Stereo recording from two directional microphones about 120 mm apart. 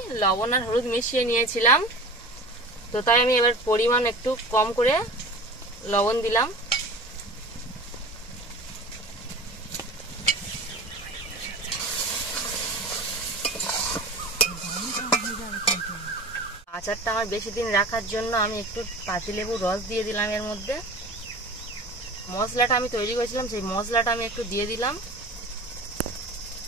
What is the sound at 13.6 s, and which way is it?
Stir, 15° left (ahead or behind).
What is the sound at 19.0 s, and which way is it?
Speech, 15° left (ahead or behind).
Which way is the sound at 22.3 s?
30° left (ahead or behind).